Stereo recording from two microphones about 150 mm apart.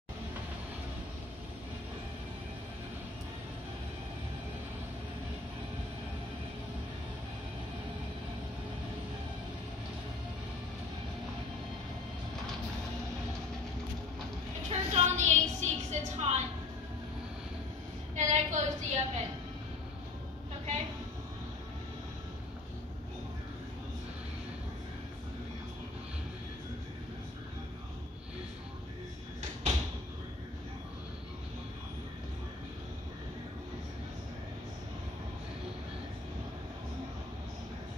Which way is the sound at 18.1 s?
50° right (ahead or behind).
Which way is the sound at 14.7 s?
50° right (ahead or behind).